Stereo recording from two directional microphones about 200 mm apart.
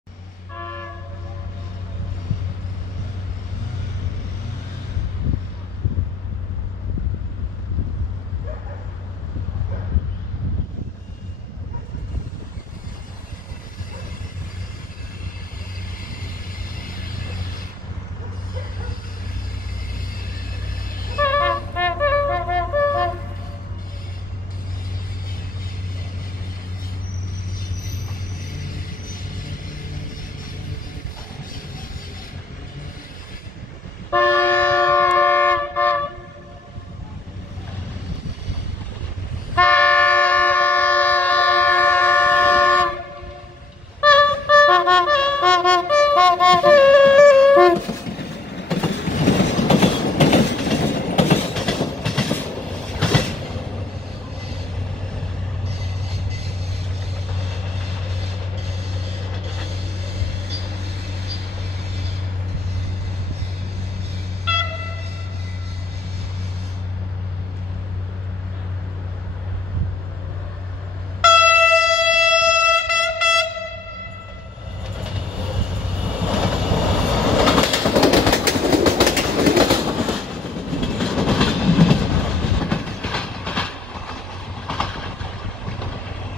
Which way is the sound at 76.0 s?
5° right (ahead or behind).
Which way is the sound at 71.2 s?
5° right (ahead or behind).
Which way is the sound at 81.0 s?
5° left (ahead or behind).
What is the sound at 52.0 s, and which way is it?
Train, 5° left (ahead or behind).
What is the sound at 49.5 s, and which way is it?
Train, 35° left (ahead or behind).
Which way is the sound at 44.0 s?
5° left (ahead or behind).